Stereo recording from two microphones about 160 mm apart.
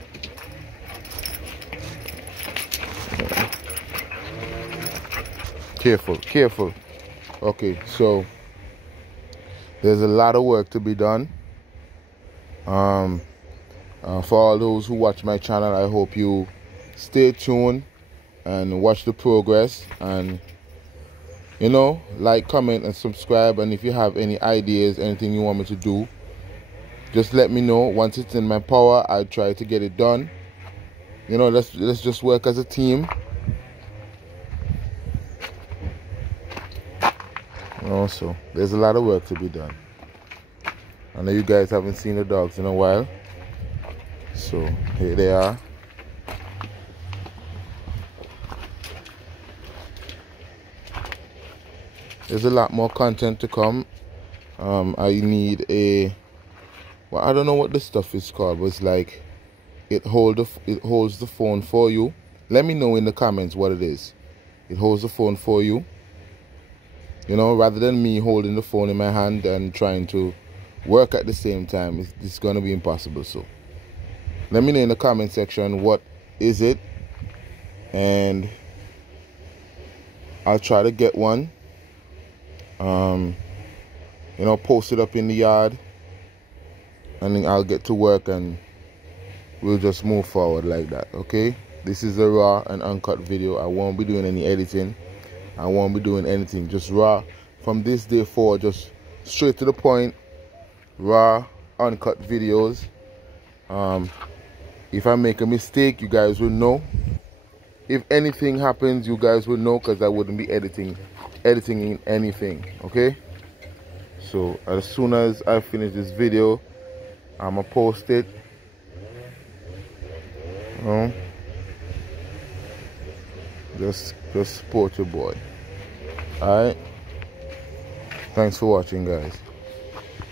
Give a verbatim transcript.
Careful, careful. Okay, so there's a lot of work to be done. Um, uh, for all those who watch my channel, I hope you stay tuned and watch the progress, and you know, like, comment and subscribe. And if you have any ideas, anything you want me to do, just let me know. Once it's in my power, I'll try to get it done. You know, let's let's just work as a team. Also, there's a lot of work to be done. I know you guys haven't seen the dogs in a while, so here they are. There's a lot more content to come. Um, I need a, well, I don't know what this stuff is called, but it's like it hold the, it holds the phone for you. Let me know in the comments what it is. It holds the phone for you. You know, rather than me holding the phone in my hand and trying to work at the same time, it's, it's going to be impossible. So let me know in the comment section what is it, and I'll try to get one. Um, you know, post it up in the yard, and then I'll get to work and we'll just move forward like that. Okay, this is a raw and uncut video. I won't be doing any editing. I won't be doing anything, just raw from this day forward, just straight to the point, raw, uncut videos. Um, if I make a mistake, you guys will know. If anything happens, you guys will know, because I wouldn't be editing, editing in anything. Okay. So as soon as I finish this video, I'm gonna post it. You know, just just support your boy. Alright, thanks for watching, guys.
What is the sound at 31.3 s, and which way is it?
Speech, 45° right (ahead or behind).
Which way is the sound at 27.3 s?
30° right (ahead or behind).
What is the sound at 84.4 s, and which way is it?
Speech, 55° right (ahead or behind).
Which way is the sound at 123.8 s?
25° right (ahead or behind).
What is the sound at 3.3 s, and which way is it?
Keys jangling, 40° right (ahead or behind).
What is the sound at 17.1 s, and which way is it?
Speech, 40° right (ahead or behind).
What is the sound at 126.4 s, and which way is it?
Speech, 35° right (ahead or behind).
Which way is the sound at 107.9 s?
25° right (ahead or behind).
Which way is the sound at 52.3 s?
20° right (ahead or behind).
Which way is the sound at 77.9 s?
50° right (ahead or behind).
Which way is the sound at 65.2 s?
55° right (ahead or behind).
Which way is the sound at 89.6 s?
25° right (ahead or behind).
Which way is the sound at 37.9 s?
25° right (ahead or behind).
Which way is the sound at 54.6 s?
40° right (ahead or behind).